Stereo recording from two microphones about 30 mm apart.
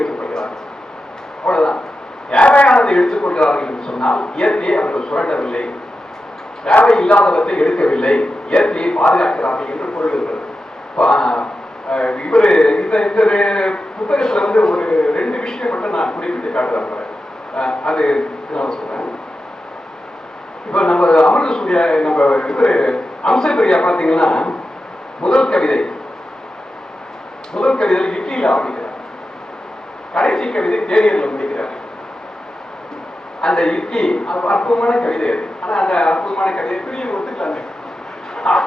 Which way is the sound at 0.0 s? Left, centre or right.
Left.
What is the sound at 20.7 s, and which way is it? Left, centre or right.
A man's voice, left.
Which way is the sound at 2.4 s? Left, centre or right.
Left.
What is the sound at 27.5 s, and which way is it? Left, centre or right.
A man's voice, left.